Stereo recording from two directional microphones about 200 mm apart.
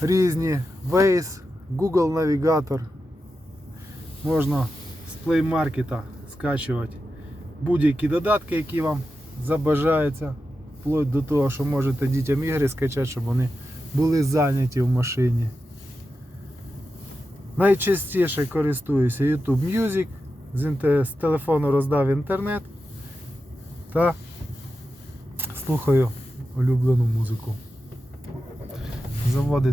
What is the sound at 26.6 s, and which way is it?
Speech, 10° right (ahead or behind).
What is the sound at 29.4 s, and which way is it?
Speech, centre (ahead or behind).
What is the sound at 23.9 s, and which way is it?
Speech, 10° right (ahead or behind).